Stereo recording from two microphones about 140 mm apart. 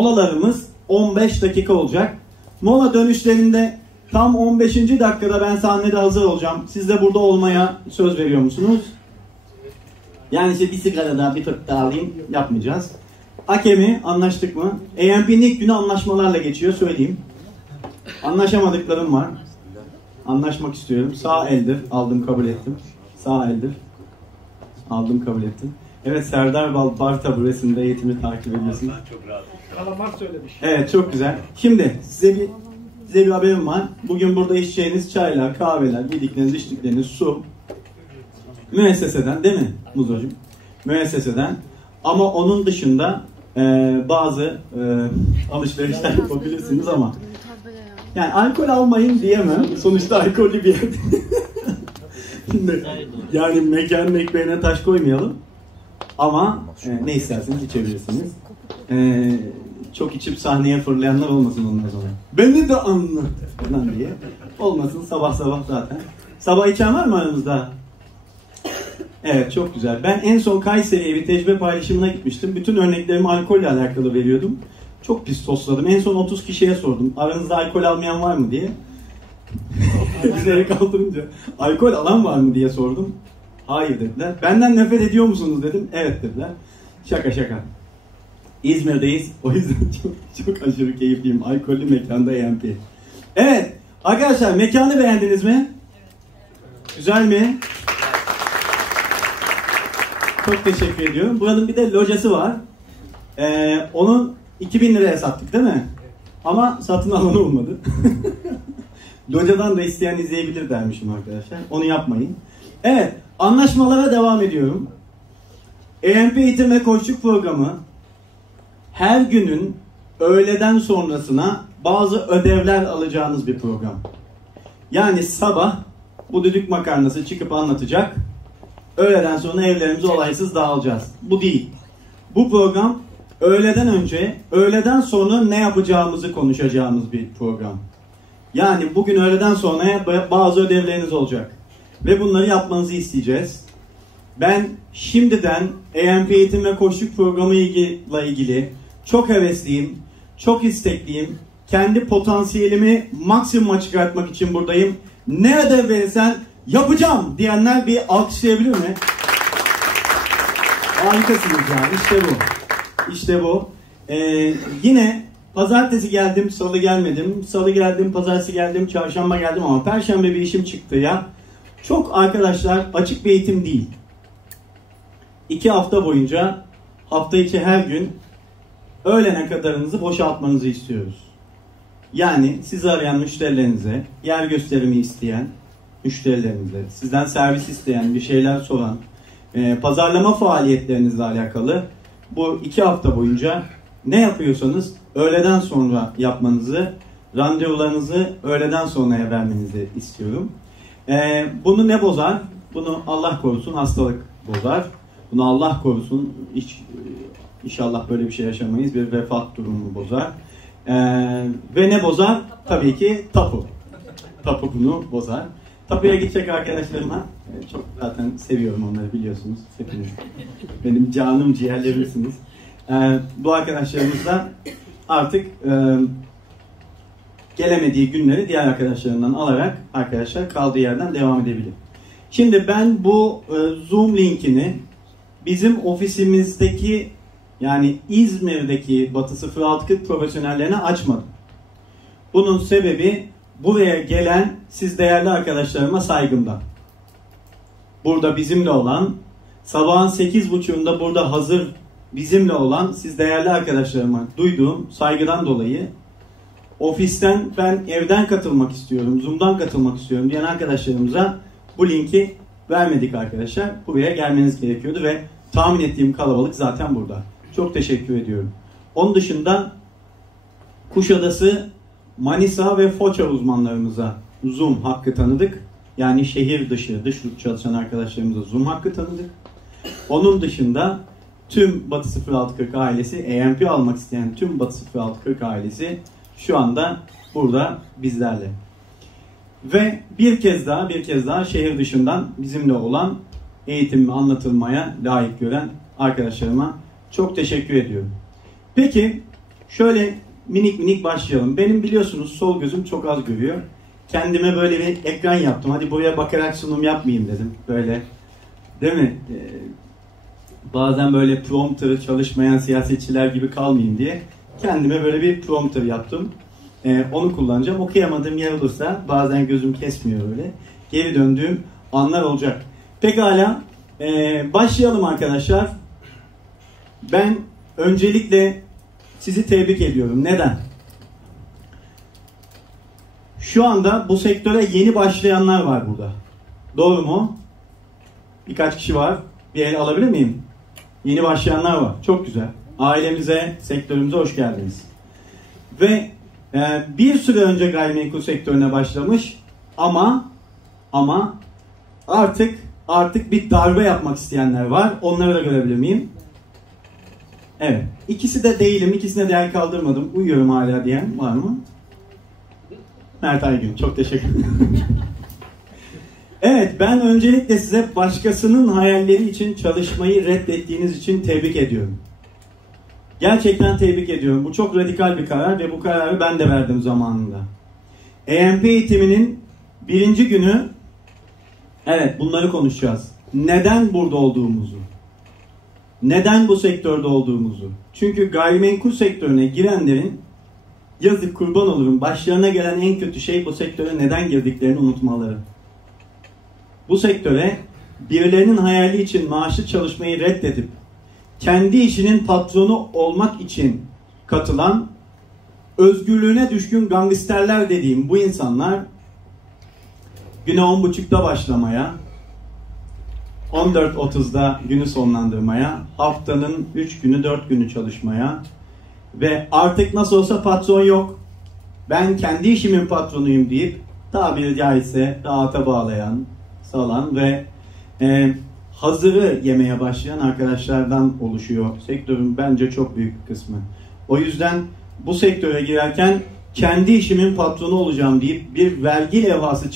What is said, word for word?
Molalarımız on beş dakika olacak. Mola dönüşlerinde tam on beşinci dakikada ben sahnede hazır olacağım. Siz de burada olmaya söz veriyor musunuz? Yani işte bir sigara daha, bir fırt daha alayım, yapmayacağız. Hakemi anlaştık mı? A M P'nin ilk günü anlaşmalarla geçiyor, söyleyeyim. Anlaşamadıklarım var. Anlaşmak istiyorum. Sağ eldir. Aldım, kabul ettim. Sağ eldir. Aldım, kabul ettim. Evet, Serdar Bal bar taburesinde eğitimi takip ediyorsunuz. Çok rahat. Kalamar söylemiş. Evet, çok güzel. Şimdi size bir size bir haberim var. Bugün burada içeceğiniz çaylar, kahveler, yedikleriniz, içtikleriniz, su müesseseden, değil mi Muzocuğum? Müesseseden. Ama onun dışında e, bazı e, alışverişler yapabilirsiniz ama yani alkol almayın diyemem. Sonuçta alkollü bir yer. Yani mekanın ekmeğine taş koymayalım. Ama e, ne isterseniz içebilirsiniz. E, çok içip sahneye fırlayanlar olmasın ondan sonra. Beni de anlat falan diye. Olmasın sabah sabah zaten. Sabah içen var mı aranızda? Evet, çok güzel. Ben en son Kayseri'ye bir tecrübe paylaşımına gitmiştim. Bütün örneklerimi alkolle alakalı veriyordum. Çok pis tosladım. En son otuz kişiye sordum. Aranızda alkol almayan var mı diye. Üzeri kaldırınca alkol alan var mı diye sordum. Hayır dediler. Benden nefret ediyor musunuz dedim. Evet dediler. Şaka şaka. İzmir'deyiz. O yüzden çok çok aşırı keyifliyim. Alkollü mekanda A M P. Evet. Arkadaşlar, mekanı beğendiniz mi? Güzel mi? Çok teşekkür ediyorum. Buranın bir de locası var. Ee, onun iki bin liraya sattık değil mi? Ama satın alan olmadı. Locadan da isteyen izleyebilir dermişim arkadaşlar. Onu yapmayın. Evet, anlaşmalara devam ediyorum. A M P Eğitim ve Koçluk Programı her günün öğleden sonrasına bazı ödevler alacağınız bir program. Yani sabah bu düdük makarnası çıkıp anlatacak. Öğleden sonra evlerimize olaysız dağılacağız. Bu değil. Bu program öğleden önce, öğleden sonra ne yapacağımızı konuşacağımız bir program. Yani bugün öğleden sonra bazı ödevleriniz olacak. Ve bunları yapmanızı isteyeceğiz. Ben şimdiden A M P Eğitim ve Koçluk Programı ile ilgili çok hevesliyim, çok istekliyim. Kendi potansiyelimi maksimuma çıkartmak için buradayım. Ne ödev verirsen yapacağım diyenler bir alkışlayabilir mi? Harikasınız yani. İşte bu. İşte bu. Ee, yine pazartesi geldim, salı gelmedim. Salı geldim, pazartesi geldim, çarşamba geldim ama perşembe bir işim çıktı ya. Çok arkadaşlar, açık bir eğitim değil. İki hafta boyunca hafta içi her gün öğlene kadarınızı boşaltmanızı istiyoruz. Yani sizi arayan müşterilerinize, yer gösterimi isteyen müşterilerinize, sizden servis isteyen, bir şeyler soran, e, pazarlama faaliyetlerinizle alakalı bu iki hafta boyunca ne yapıyorsanız öğleden sonra yapmanızı, randevularınızı öğleden sonraya vermenizi istiyorum. E, bunu ne bozar? Bunu Allah korusun hastalık bozar. Bunu Allah korusun, hiç, inşallah böyle bir şey yaşamayız, bir vefat durumu bozar. E, ve ne bozar? Tabii ki tapu. Tapu bunu bozar. Tapuya gidecek arkadaşlarıma çok zaten seviyorum onları, biliyorsunuz. Hepiniz benim canım ciğerlerimsiniz. Ee, bu arkadaşlarımızla artık e, gelemediği günleri diğer arkadaşlarından alarak arkadaşlar kaldığı yerden devam edebilir. Şimdi ben bu e, Zoom linkini Bizim ofisimizdeki, yani İzmir'deki Batı sıfır altı kırk profesyonellerine açmadım. Bunun sebebi buraya gelen siz değerli arkadaşlarıma saygımdan. Burada bizimle olan, sabahın sekiz buçuğunda burada hazır bizimle olan siz değerli arkadaşlarıma duyduğum saygıdan dolayı ofisten ben evden katılmak istiyorum, Zoom'dan katılmak istiyorum diyen arkadaşlarımıza bu linki vermedik arkadaşlar. Buraya gelmeniz gerekiyordu ve tahmin ettiğim kalabalık zaten burada. Çok teşekkür ediyorum. Onun dışında Kuşadası, Manisa ve Foça uzmanlarımıza Zoom hakkı tanıdık. Yani şehir dışı, dış yurt çalışan arkadaşlarımıza Zoom hakkı tanıdık. Onun dışında tüm Batı sıfır altı kırk ailesi, E M P almak isteyen tüm Batı sıfır altı kırk ailesi şu anda burada bizlerle. Ve bir kez daha, bir kez daha şehir dışından bizimle olan, eğitimimi anlatılmaya layık gören arkadaşlarıma çok teşekkür ediyorum. Peki şöyle minik minik başlayalım. Benim biliyorsunuz sol gözüm çok az görüyor. Kendime böyle bir ekran yaptım. Hadi buraya bakarak sunum yapmayayım dedim. Böyle, değil mi? Ee, bazen böyle prompter'ı çalışmayan siyasetçiler gibi kalmayayım diye kendime böyle bir prompter yaptım. Ee, onu kullanacağım. Okuyamadığım yer olursa bazen gözüm kesmiyor öyle. Geri döndüğüm anlar olacak. Pekala. Ee, başlayalım arkadaşlar. Ben öncelikle sizi tebrik ediyorum. Neden? Şu anda bu sektöre yeni başlayanlar var burada. Doğru mu? Birkaç kişi var. Bir el alabilir miyim? Yeni başlayanlar var. Çok güzel. Ailemize, sektörümüze hoş geldiniz. Ve e, bir süre önce gayrimenkul sektörüne başlamış ama ama artık artık bir darbe yapmak isteyenler var. Onları da görebilir miyim? Evet. İkisi de değilim. İkisine de el kaldırmadım. Uyuyorum hala diyen var mı? Mert Aygün. Çok teşekkür ederim. Evet. Ben öncelikle size başkasının hayalleri için çalışmayı reddettiğiniz için tebrik ediyorum. Gerçekten tebrik ediyorum. Bu çok radikal bir karar ve bu kararı ben de verdim zamanında. E M P eğitiminin birinci günü, evet bunları konuşacağız. Neden burada olduğumuzu, neden bu sektörde olduğumuzu. Çünkü gayrimenkul sektörüne girenlerin, yazık kurban olurum, başlarına gelen en kötü şey bu sektöre neden girdiklerini unutmaları. Bu sektöre birilerinin hayali için maaşlı çalışmayı reddedip kendi işinin patronu olmak için katılan, özgürlüğüne düşkün gangsterler dediğim bu insanlar güne on buçukta başlamaya, on dört otuzda günü sonlandırmaya, haftanın üç günü dört günü çalışmaya ve artık nasıl olsa patron yok, ben kendi işimin patronuyum deyip tabiri caizse rahata bağlayan, salan ve e, hazırı yemeye başlayan arkadaşlardan oluşuyor sektörün bence çok büyük bir kısmı. O yüzden bu sektöre girerken kendi işimin patronu olacağım deyip bir vergi levhası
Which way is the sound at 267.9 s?
20° right (ahead or behind).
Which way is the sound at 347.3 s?
15° right (ahead or behind).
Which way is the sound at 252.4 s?
15° right (ahead or behind).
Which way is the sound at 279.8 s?
45° right (ahead or behind).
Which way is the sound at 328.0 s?
15° right (ahead or behind).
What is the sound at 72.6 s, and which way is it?
A man's voice, 15° right (ahead or behind).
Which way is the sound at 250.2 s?
40° left (ahead or behind).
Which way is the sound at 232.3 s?
15° right (ahead or behind).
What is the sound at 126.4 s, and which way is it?
Speech, 15° right (ahead or behind).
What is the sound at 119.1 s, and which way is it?
Speech, 15° right (ahead or behind).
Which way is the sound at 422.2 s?
15° right (ahead or behind).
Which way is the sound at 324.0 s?
10° right (ahead or behind).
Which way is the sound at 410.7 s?
15° right (ahead or behind).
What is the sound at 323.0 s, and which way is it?
Speech, 15° right (ahead or behind).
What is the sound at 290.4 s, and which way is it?
Speech, 15° right (ahead or behind).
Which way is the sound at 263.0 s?
15° right (ahead or behind).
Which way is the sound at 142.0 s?
15° right (ahead or behind).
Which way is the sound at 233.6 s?
Centre (ahead or behind).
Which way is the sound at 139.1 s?
10° right (ahead or behind).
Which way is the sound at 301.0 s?
15° right (ahead or behind).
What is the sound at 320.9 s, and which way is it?
Speech, 15° right (ahead or behind).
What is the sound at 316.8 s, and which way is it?
Speech, 15° right (ahead or behind).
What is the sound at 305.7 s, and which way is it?
Speech, 15° right (ahead or behind).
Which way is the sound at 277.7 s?
15° right (ahead or behind).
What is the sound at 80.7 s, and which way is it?
A man's voice, 15° right (ahead or behind).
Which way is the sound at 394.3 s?
15° right (ahead or behind).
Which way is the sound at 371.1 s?
15° right (ahead or behind).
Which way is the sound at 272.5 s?
15° right (ahead or behind).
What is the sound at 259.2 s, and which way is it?
A man's voice, 15° right (ahead or behind).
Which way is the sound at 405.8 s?
15° right (ahead or behind).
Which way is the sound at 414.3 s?
15° right (ahead or behind).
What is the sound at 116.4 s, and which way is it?
Speech, 15° right (ahead or behind).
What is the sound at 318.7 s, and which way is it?
Speech, 15° right (ahead or behind).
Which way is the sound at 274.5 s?
15° right (ahead or behind).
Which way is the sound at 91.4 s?
15° right (ahead or behind).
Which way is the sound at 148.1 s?
15° right (ahead or behind).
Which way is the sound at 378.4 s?
15° right (ahead or behind).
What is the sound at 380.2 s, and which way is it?
Speech, 15° right (ahead or behind).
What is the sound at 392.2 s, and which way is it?
Speech, 15° right (ahead or behind).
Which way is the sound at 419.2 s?
15° right (ahead or behind).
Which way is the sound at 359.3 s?
15° right (ahead or behind).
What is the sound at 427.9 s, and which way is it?
Speech, 10° right (ahead or behind).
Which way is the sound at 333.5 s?
10° right (ahead or behind).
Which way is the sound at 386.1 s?
15° right (ahead or behind).